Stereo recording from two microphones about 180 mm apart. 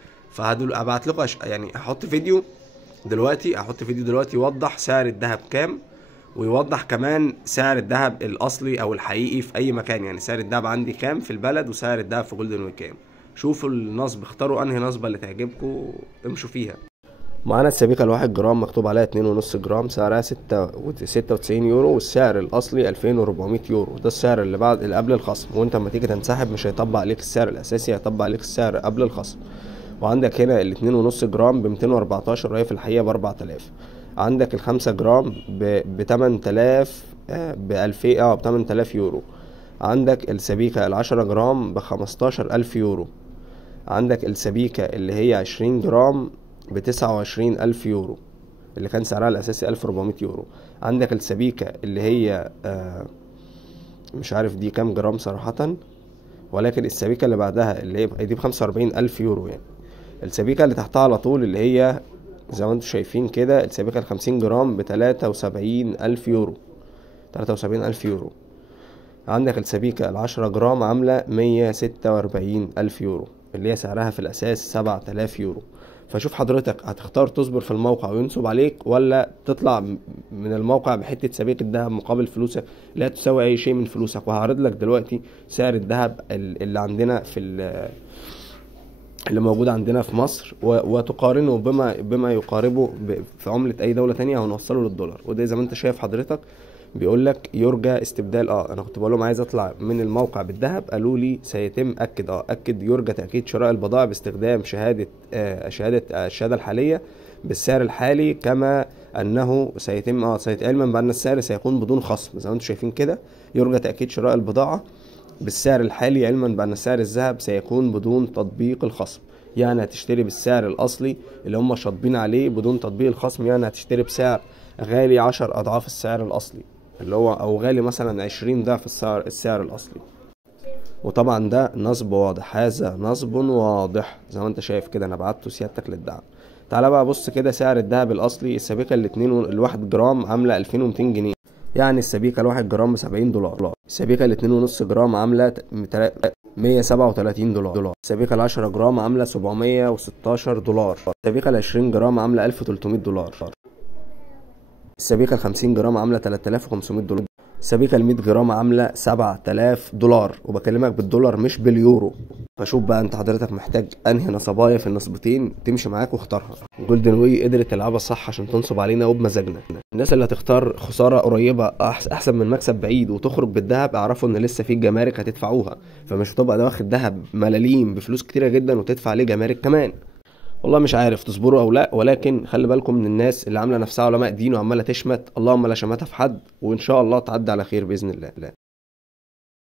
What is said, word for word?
فهدول ابعت لكم أش... يعني هحط فيديو دلوقتي هحط فيديو دلوقتي يوضح سعر الذهب كام، ويوضح كمان سعر الذهب الاصلي او الحقيقي في اي مكان، يعني سعر الذهب عندي كام في البلد وسعر الذهب في جولدن ويك كام. شوفوا النصب، اختاروا انهي نصبه اللي تعجبكم امشوا فيها. معانا السبيكه الواحد جرام مكتوب عليها اتنين ونص جرام، سعرها ستة وتسعين يورو، والسعر الاصلي الفين واربعمية يورو. ده السعر اللي بعد اللي قبل الخصم، وانت لما تيجي تنسحب مش هيطبق عليك السعر الاساسي، هيطبق عليك السعر قبل الخصم. وعندك هنا الاتنين ونص جرام ب ميتين واربعتاشر وهي في الحقيقه ب اربعة الاف. عندك الخمسة جرام ب تمن تلاف ب الفين اه ب تمن تلاف يورو. عندك السبيكه العشرة جرام ب خمستاشر الف يورو. عندك السبيكه اللي هي عشرين جرام ب تسعة وعشرين الف يورو اللي كان سعرها الاساسي الف واربعمية يورو. عندك السبيكه اللي هي آه مش عارف دي كام جرام صراحه، ولكن السبيكه اللي بعدها اللي هي دي ب خمسة واربعين الف يورو. يعني السبيكه اللي تحتها على طول اللي هي زي ما انتم شايفين كده السبيكه ال خمسين جرام ب تلاتة وسبعين الف يورو تلاتة وسبعين الف يورو. عندك السبيكه العشرة جرام عامله مية ستة واربعين الف يورو اللي هي سعرها في الاساس سبعة الاف يورو. فشوف حضرتك هتختار تصبر في الموقع وينصب عليك، ولا تطلع من الموقع بحته سبيكه الذهب مقابل فلوسك لا تساوي اي شيء من فلوسك. وهعرض لك دلوقتي سعر الذهب اللي عندنا في اللي موجود عندنا في مصر، وتقارنه بما بما يقاربه في عمله اي دوله تانية ونوصله للدولار. وده زي ما انت شايف حضرتك بيقول لك يرجى استبدال. اه انا كنت بقول لهم عايز اطلع من الموقع بالذهب، قالوا لي سيتم اكد اه اكد يرجى تاكيد شراء البضائع باستخدام شهاده آه شهاده آه الشهاده الحاليه بالسعر الحالي، كما انه سيتم اه سيتم علما بان السعر سيكون بدون خصم. زي ما انتم شايفين كده يرجى تاكيد شراء البضاعه بالسعر الحالي علما بان سعر الذهب سيكون بدون تطبيق الخصم. يعني هتشتري بالسعر الاصلي اللي هم شاطبين عليه بدون تطبيق الخصم، يعني هتشتري بسعر غالي عشر اضعاف السعر الاصلي اللي هو او غالي مثلا عشرين ضعف السعر السعر الاصلي. وطبعا ده نصب واضح، هذا نصب واضح زي ما انت شايف كده. انا بعته سيادتك للدعم. تعالى بقى بص كده سعر الذهب الاصلي. السبيكه الاتنين الواحد جرام عامله الفين ومتين جنيه، يعني السبيكه الواحد جرام ب سبعين دولار. السبيكه الاتنين ونص جرام عامله مية سبعة وتلاتين دولار. السبيكه العشرة جرام عامله سبعمية وستاشر دولار. السبيكه العشرين جرام عامله الف وتلتمية دولار. السبيكه الخمسين جرام عامله تلاتة الاف وخمسمية دولار. السبيكه المية جرام عامله سبعة الاف دولار، وبكلمك بالدولار مش باليورو. فشوف بقى انت حضرتك محتاج انهي نصبايه في النصبتين تمشي معاك واختارها. جولدن وي قدرت تلعبها صح عشان تنصب علينا وبمزاجنا. الناس اللي هتختار خساره قريبه احسن من مكسب بعيد وتخرج بالذهب، اعرفوا ان لسه في جمارك هتدفعوها، فمش هتبقى ده واخد ذهب ملاليم بفلوس كتيره جدا وتدفع عليه جمارك كمان. والله مش عارف تصبروا او لا، ولكن خلي بالكم من الناس اللي عامله نفسها علماء دين وعماله تشمت. اللهم لا شماتها في حد، وان شاء الله تعدي على خير باذن الله.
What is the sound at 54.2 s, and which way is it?
Speech, centre (ahead or behind).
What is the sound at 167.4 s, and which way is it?
Speech, 10° left (ahead or behind).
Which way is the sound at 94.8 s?
5° right (ahead or behind).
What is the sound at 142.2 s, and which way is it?
Speech, 10° right (ahead or behind).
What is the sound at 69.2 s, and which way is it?
Speech, 5° right (ahead or behind).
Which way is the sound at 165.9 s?
20° right (ahead or behind).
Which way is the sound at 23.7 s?
Centre (ahead or behind).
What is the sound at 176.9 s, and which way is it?
Speech, 5° right (ahead or behind).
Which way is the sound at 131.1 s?
Centre (ahead or behind).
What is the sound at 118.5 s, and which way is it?
Speech, 5° right (ahead or behind).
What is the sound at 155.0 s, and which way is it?
Speech, 15° right (ahead or behind).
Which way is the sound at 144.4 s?
5° left (ahead or behind).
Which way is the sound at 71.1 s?
5° right (ahead or behind).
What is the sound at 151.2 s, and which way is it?
Speech, 15° right (ahead or behind).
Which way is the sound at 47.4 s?
Centre (ahead or behind).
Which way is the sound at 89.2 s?
5° right (ahead or behind).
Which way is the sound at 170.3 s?
5° left (ahead or behind).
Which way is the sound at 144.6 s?
10° right (ahead or behind).